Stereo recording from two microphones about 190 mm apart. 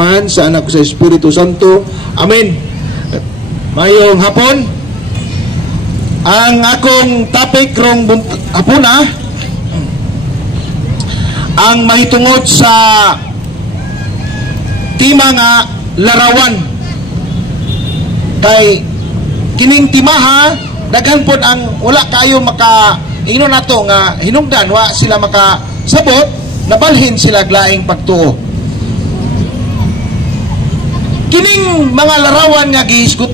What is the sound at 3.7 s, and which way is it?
A man's voice, 25° right (ahead or behind).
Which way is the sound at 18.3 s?
25° right (ahead or behind).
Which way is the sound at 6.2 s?
25° right (ahead or behind).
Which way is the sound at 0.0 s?
25° right (ahead or behind).